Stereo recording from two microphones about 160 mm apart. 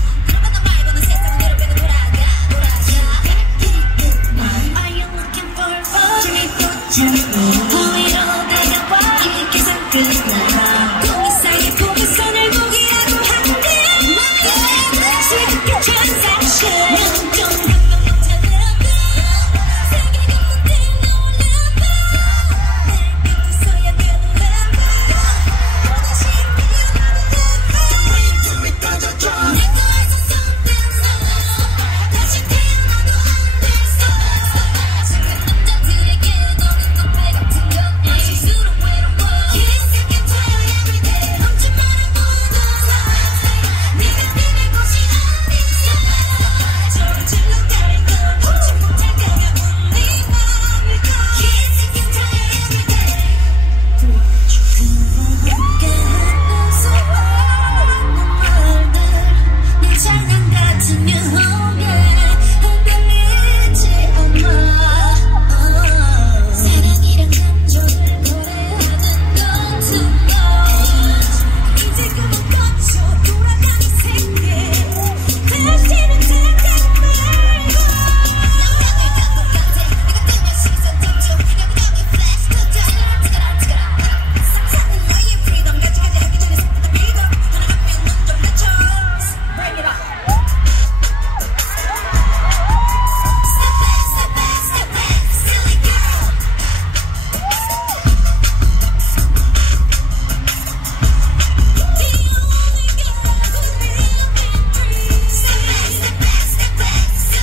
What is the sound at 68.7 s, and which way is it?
Music, 35° right (ahead or behind).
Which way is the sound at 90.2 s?
35° right (ahead or behind).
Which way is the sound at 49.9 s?
35° right (ahead or behind).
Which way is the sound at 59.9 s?
35° right (ahead or behind).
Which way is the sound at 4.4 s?
35° right (ahead or behind).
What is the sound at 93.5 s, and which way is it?
Music, 35° right (ahead or behind).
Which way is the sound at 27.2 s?
35° right (ahead or behind).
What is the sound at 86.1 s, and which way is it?
Music, 35° right (ahead or behind).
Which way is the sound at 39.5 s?
35° right (ahead or behind).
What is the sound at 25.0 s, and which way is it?
Music, 35° right (ahead or behind).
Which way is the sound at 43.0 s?
35° right (ahead or behind).